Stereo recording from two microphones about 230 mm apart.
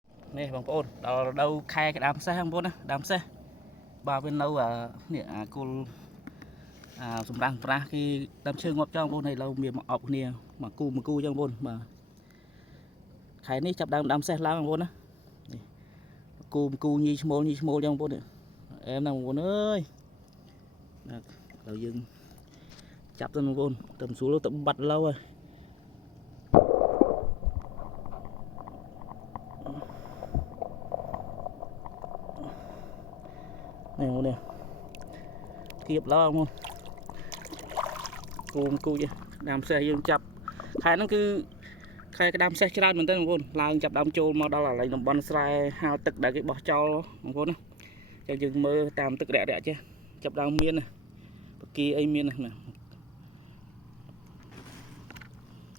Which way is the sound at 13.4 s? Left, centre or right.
Right.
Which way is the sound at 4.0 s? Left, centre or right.
Centre.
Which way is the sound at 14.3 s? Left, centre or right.
Centre.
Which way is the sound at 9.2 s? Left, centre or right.
Centre.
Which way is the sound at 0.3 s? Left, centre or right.
Centre.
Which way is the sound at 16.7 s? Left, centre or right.
Centre.